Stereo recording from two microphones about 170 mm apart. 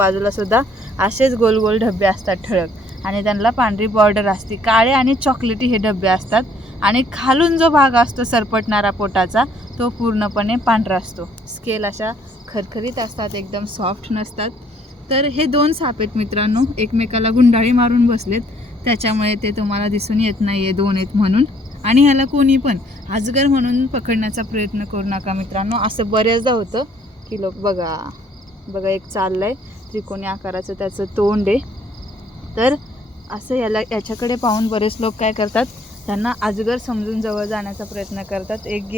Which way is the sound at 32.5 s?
5° right (ahead or behind).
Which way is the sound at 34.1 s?
20° left (ahead or behind).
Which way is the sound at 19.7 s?
35° right (ahead or behind).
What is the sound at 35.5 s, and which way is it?
Speech, centre (ahead or behind).